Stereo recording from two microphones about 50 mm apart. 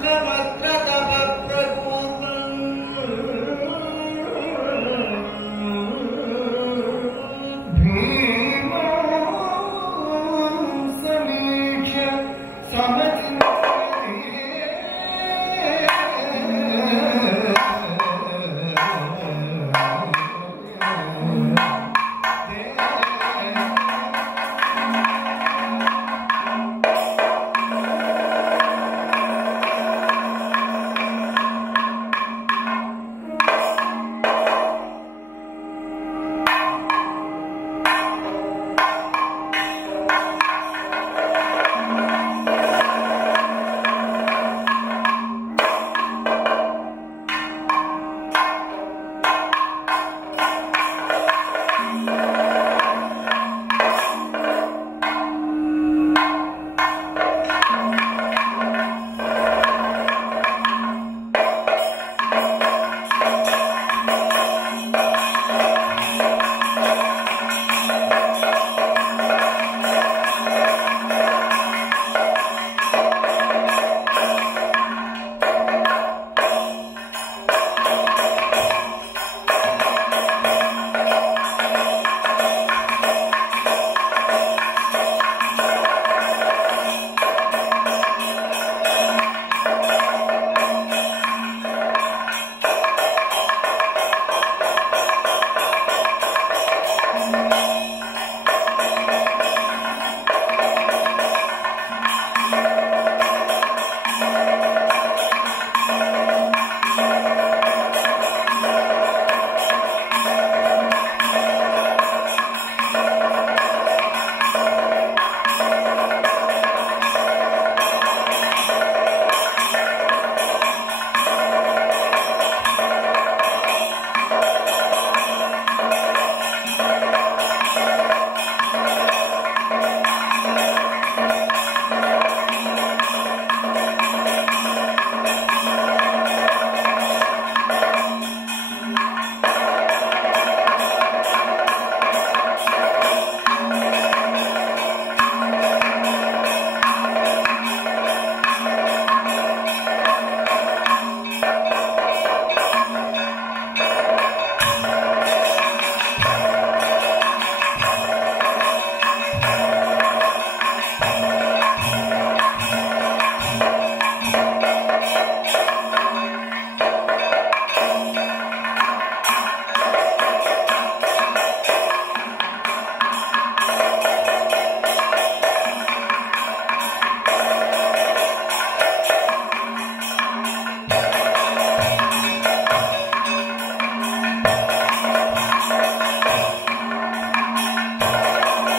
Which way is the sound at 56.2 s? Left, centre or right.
Left.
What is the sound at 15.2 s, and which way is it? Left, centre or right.
Music, left.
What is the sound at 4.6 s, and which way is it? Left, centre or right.
Music, left.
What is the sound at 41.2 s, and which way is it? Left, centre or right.
Music, left.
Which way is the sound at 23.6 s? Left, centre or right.
Left.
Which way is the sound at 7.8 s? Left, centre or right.
Left.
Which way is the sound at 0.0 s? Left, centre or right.
Left.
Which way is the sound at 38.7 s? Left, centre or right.
Left.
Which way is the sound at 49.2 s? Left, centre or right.
Left.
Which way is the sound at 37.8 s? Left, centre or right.
Left.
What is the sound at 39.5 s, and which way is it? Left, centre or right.
Bell, left.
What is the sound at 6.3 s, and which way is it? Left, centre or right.
Chant, left.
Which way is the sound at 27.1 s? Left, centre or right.
Left.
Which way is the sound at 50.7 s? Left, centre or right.
Left.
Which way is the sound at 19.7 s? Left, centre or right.
Left.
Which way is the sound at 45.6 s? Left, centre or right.
Left.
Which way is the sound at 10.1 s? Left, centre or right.
Left.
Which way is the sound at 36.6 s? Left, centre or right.
Left.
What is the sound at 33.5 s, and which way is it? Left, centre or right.
Music, left.